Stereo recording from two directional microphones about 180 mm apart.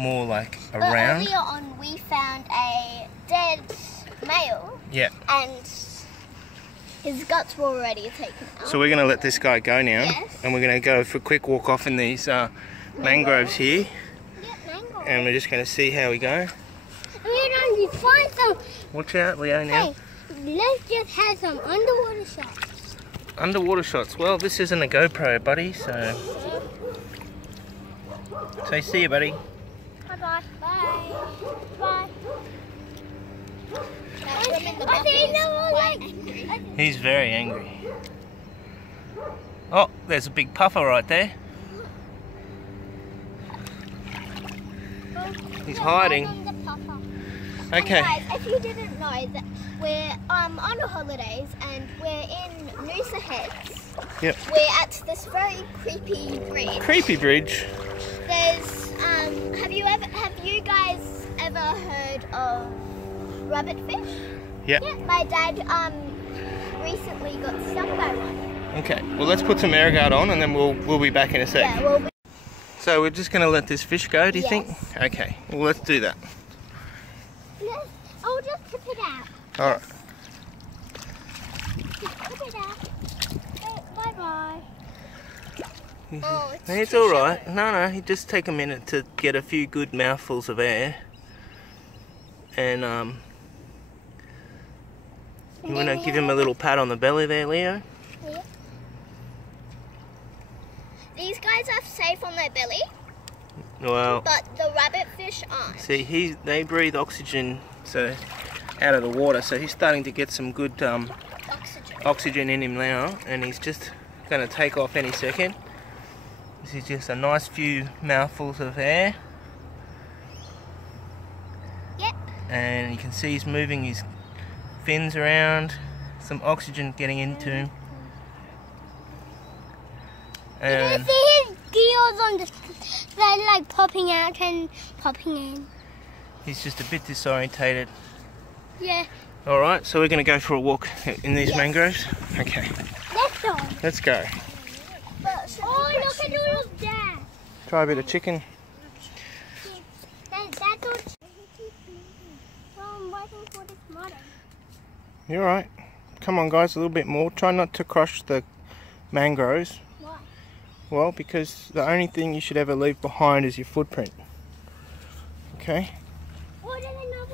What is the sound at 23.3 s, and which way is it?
Speech, 5° right (ahead or behind).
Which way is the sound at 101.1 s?
50° right (ahead or behind).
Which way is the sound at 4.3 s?
10° left (ahead or behind).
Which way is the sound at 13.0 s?
10° right (ahead or behind).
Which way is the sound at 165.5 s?
Centre (ahead or behind).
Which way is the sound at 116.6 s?
5° right (ahead or behind).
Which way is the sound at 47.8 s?
Centre (ahead or behind).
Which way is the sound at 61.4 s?
60° right (ahead or behind).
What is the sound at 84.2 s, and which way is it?
Speech, 30° right (ahead or behind).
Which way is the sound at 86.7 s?
Centre (ahead or behind).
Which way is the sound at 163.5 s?
15° left (ahead or behind).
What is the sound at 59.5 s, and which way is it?
A child's voice, 50° right (ahead or behind).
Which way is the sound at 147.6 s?
15° right (ahead or behind).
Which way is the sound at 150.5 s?
60° right (ahead or behind).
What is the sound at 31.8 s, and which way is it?
Dog, 20° left (ahead or behind).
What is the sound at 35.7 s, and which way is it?
Speech, 50° left (ahead or behind).